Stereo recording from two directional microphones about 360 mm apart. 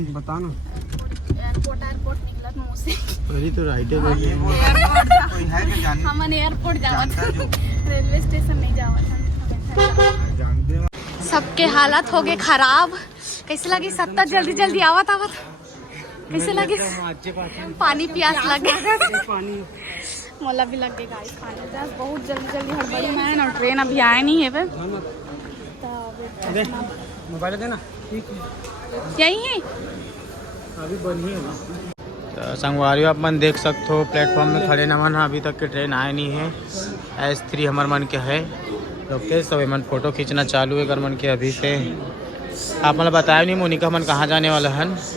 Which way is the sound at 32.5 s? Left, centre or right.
Centre.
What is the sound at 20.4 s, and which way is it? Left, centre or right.
A woman's voice, right.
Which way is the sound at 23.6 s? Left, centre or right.
Centre.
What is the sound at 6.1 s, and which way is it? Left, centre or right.
Speech, centre.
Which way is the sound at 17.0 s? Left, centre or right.
Right.